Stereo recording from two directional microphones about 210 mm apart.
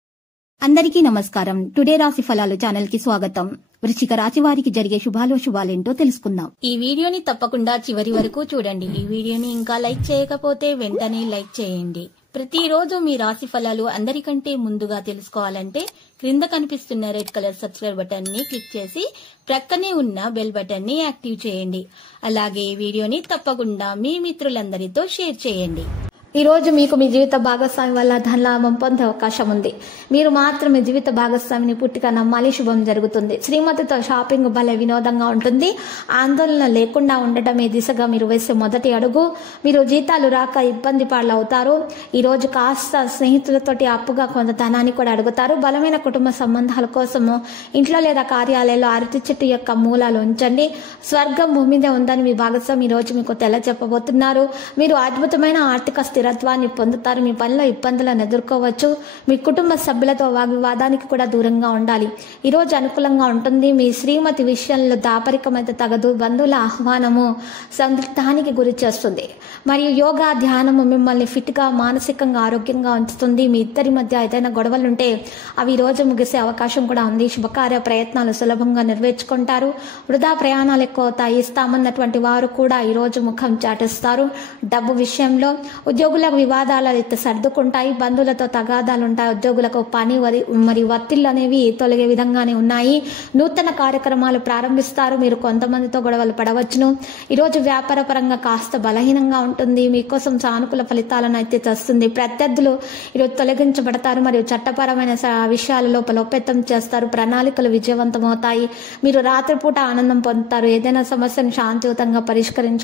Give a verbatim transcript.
అందరికీ నమస్కారం. టుడే రాశి ఫలాలు ఛానల్ కి స్వాగతం. వృశ్చిక రాశి వారికి జరిగే శుభాలో శుభాలేంటో తెలుసుకుందాం. ఈ వీడియోని తప్పకుండా చివరి వరకు చూడండి. ఈ వీడియోని ఇంకా లైక్ చేయకపోతే వెంటనే లైక్ చేయండి. ప్రతిరోజు మీ రాశి ఫలాలు అందరికంటే ముందుగా తెలుసుకోవాలంటే క్రింద కనిపిస్తున్న రెడ్ కలర్ సబ్స్క్రైబ్ బటన్ ని క్లిక్ చేసి ప్రక్కనే ఉన్న బెల్ బటన్ ని యాక్టివ్ చేయండి. అలాగే ఈ వీడియోని తప్పకుండా మీ మిత్రులందరితో షేర్ చేయండి. ఈ రోజు మీకు మీ జీవిత భాగస్వామి వల్ల ధనలాభం పొందే అవకాశం ఉంది. మీరు మాత్రం మీ జీవిత భాగస్వామిని పూర్తిగా నమ్మాలి. శుభం జరుగుతుంది. శ్రీమతితో షాపింగ్ భలే వినోదంగా ఉంటుంది. ఆందోళన లేకుండా ఉండటమే దిశగా మీరు వేసే మొదటి అడుగు. మీరు జీతాలు రాక ఇబ్బంది పాలవుతారు. ఈ రోజు కాస్త స్నేహితులతోటి అప్పుగా కొంత ధనాన్ని కూడా అడుగుతారు. బలమైన కుటుంబ సంబంధాల కోసము ఇంట్లో లేదా కార్యాలయంలో అరటి చెట్టు యొక్క మూలాలు ఉంచండి. స్వర్గం భూమి మీద ఉందని మీ భాగస్వామి ఈ రోజు మీకు తెల్ల చెప్పబోతున్నారు. మీరు అద్భుతమైన ఆర్థిక స్థిరత్వాన్ని పొందుతారు. మీ పనిలో ఇబ్బందులను ఎదుర్కోవచ్చు. మీ కుటుంబ సభ్యులతో వాగ్వివాదానికి కూడా దూరంగా ఉండాలి. ఈ రోజు అనుకూలంగా ఉంటుంది. మీ శ్రీమతి విషయంలో దాపరికమైతే తగదు. బంధువుల ఆహ్వానము సందిగ్ధానికి గురి చేస్తుంది. మరియు యోగా ధ్యానము మిమ్మల్ని ఫిట్ గా మానసికంగా ఆరోగ్యంగా ఉంచుతుంది. మీ ఇద్దరి మధ్య ఏదైనా గొడవలుంటే అవి ఈ రోజు ముగిసే అవకాశం కూడా ఉంది. శుభకార్య ప్రయత్నాలు సులభంగా నెరవేర్చుకుంటారు. వృధా ప్రయాణాలు ఎక్కువ అవుతాయి. ఇస్తామన్నటువంటి వారు కూడా ఈ రోజు ముఖం చాటిస్తారు. డబ్బు విషయంలో ఉద్యోగుల వివాదాలు అయితే సర్దుకుంటాయి. బంధువులతో తగాదాలు ఉంటాయి. ఉద్యోగులకు పని మరియు ఒత్తిళ్లు అనేవి తొలగే విధంగానే ఉన్నాయి. నూతన కార్యక్రమాలు ప్రారంభిస్తారు. మీరు కొంతమందితో గొడవలు పడవచ్చును. ఈరోజు వ్యాపార పరంగా కాస్త బలహీనంగా ఉంటుంది. మీకోసం సానుకూల ఫలితాలను అయితే తెస్తుంది. ప్రత్యర్థులు ఈరోజు తొలగించబడతారు. మరియు చట్టపరమైన విషయాలలో బలోపేతం చేస్తారు. ప్రణాళికలు విజయవంతమవుతాయి. మీరు రాత్రిపూట ఆనందం పొందుతారు. ఏదైనా సమస్యను శాంతియుతంగా పరిష్కరించు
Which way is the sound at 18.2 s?
Centre (ahead or behind).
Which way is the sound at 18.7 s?
25° left (ahead or behind).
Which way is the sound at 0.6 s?
15° left (ahead or behind).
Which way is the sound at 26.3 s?
Centre (ahead or behind).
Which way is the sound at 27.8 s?
45° left (ahead or behind).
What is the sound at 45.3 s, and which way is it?
A woman's voice, 45° left (ahead or behind).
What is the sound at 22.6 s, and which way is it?
A woman's voice, 25° left (ahead or behind).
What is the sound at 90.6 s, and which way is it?
A woman's voice, 45° left (ahead or behind).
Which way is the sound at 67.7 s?
45° left (ahead or behind).